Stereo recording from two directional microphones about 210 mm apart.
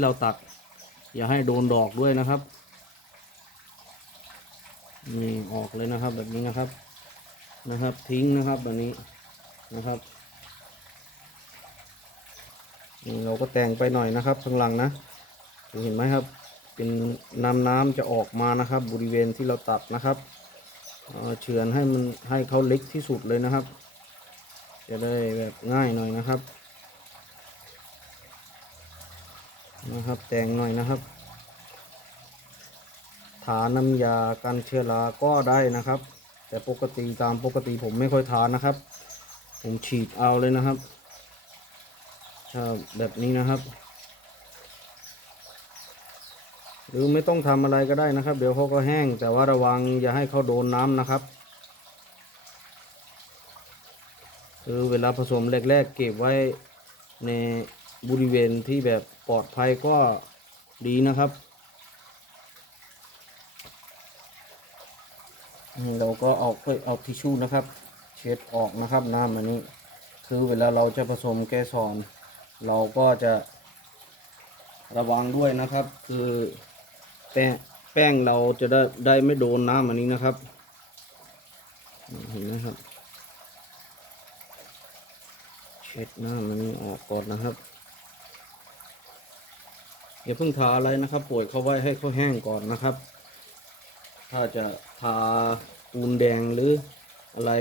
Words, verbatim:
เราตักอย่าให้โดนดอกด้วยนะครับนี่ออกเลยนะครับแบบนี้นะครับนะครับทิ้งนะครับแบบนี้นะครับนี่เราก็แต่งไปหน่อยนะครับข้างหลังนะเห็นไหมครับเป็นน้ำน้ำจะออกมานะครับบริเวณที่เราตัดนะครับเฉือนให้มันให้เขาเล็กที่สุดเลยนะครับจะได้แบบง่ายหน่อยนะครับนะครับแต่งหน่อยนะครับทาน้ำยากันเชื้อราก็ได้นะครับแต่ปกติตามปกติผมไม่ค่อยทานะครับผมฉีดเอาเลยนะครับแบบนี้นะครับหรือไม่ต้องทำอะไรก็ได้นะครับเดี๋ยวเขาก็แห้งแต่ว่าระวังอย่าให้เขาโดนน้ำนะครับคือเวลาผสมแรกๆเก็บไว้ในบริเวณที่แบบปลอดภัยก็ดีนะครับเราก็เอาเอาทิชชู่นะครับเช็ดออกนะครับน้ำอันนี้คือเวลาเราจะผสมเกสรเราก็จะระวังด้วยนะครับคือแป้งแป้งเราจะได้ได้ไม่โดนน้ำอันนี้นะครับเห็นไหมครับเช็ดน้ำอันนี้ออกก่อนนะครับอย่าเพิ่งทาอะไรนะครับปล่อยเขาไว้ให้เขาแห้งก่อนนะครับถ้าจะทาปูนแดงหรืออะไร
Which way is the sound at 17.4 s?
40° left (ahead or behind).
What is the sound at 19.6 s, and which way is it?
Speech, 40° left (ahead or behind).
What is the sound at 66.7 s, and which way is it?
Speech, 40° left (ahead or behind).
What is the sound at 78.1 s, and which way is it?
Speech, 35° left (ahead or behind).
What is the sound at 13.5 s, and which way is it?
Speech, 40° left (ahead or behind).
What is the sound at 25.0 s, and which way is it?
Speech, 40° left (ahead or behind).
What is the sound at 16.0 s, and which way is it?
Speech, 35° left (ahead or behind).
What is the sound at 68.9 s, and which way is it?
Speech, 40° left (ahead or behind).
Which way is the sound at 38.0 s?
40° left (ahead or behind).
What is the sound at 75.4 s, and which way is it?
Speech, 35° left (ahead or behind).